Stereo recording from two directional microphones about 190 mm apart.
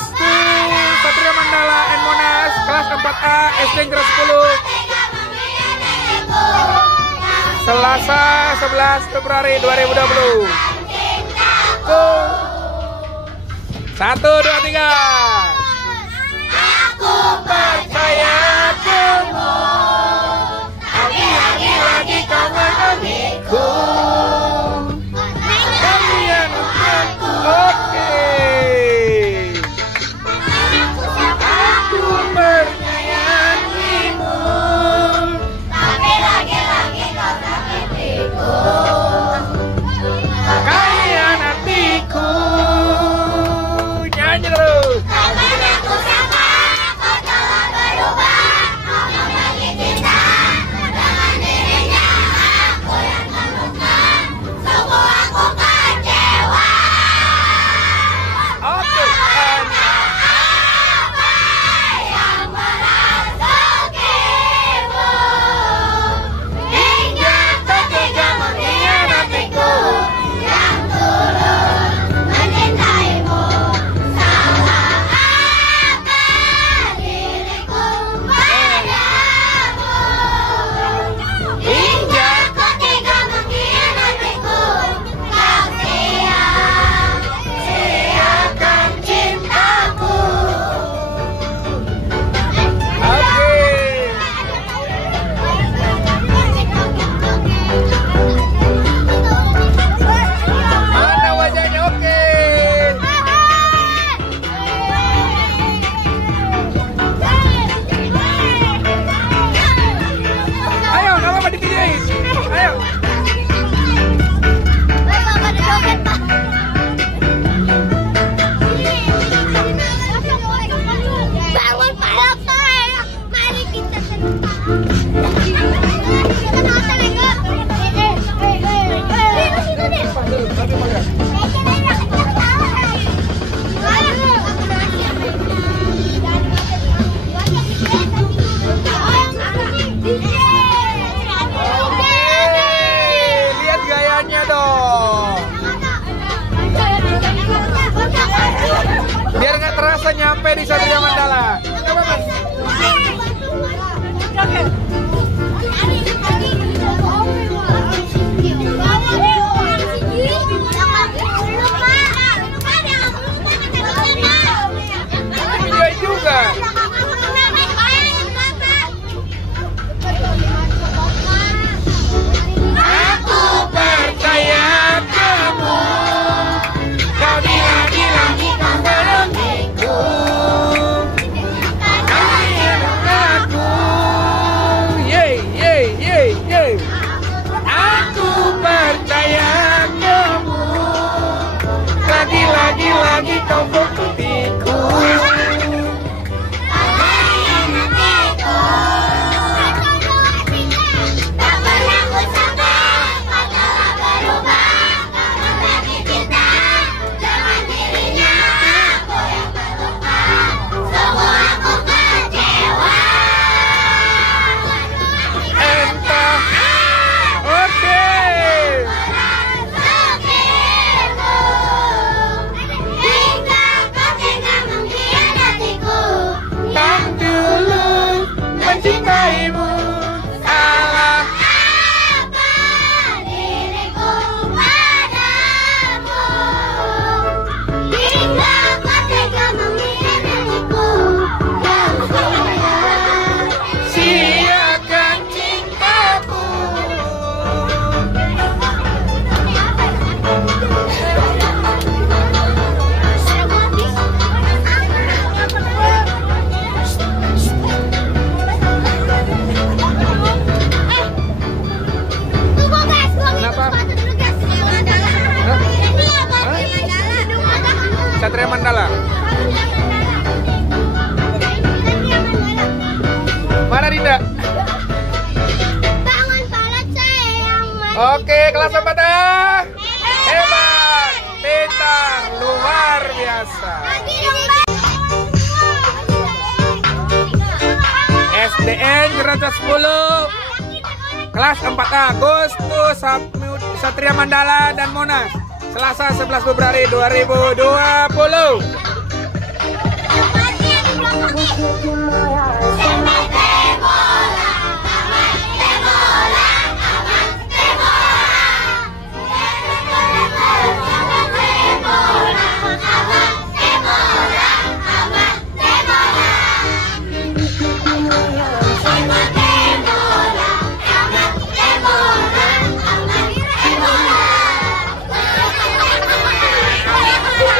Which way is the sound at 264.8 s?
45° right (ahead or behind).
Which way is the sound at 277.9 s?
5° right (ahead or behind).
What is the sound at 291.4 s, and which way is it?
Speech, 10° right (ahead or behind).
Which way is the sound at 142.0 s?
10° right (ahead or behind).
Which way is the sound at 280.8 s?
10° right (ahead or behind).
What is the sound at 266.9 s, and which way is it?
Children playing, 45° right (ahead or behind).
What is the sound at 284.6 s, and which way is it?
Music, 40° left (ahead or behind).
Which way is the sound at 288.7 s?
10° right (ahead or behind).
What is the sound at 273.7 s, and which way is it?
Music, 5° right (ahead or behind).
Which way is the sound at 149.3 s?
20° right (ahead or behind).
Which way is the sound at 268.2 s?
5° right (ahead or behind).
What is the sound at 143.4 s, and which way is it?
Vehicle, 15° right (ahead or behind).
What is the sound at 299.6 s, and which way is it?
Music, 40° left (ahead or behind).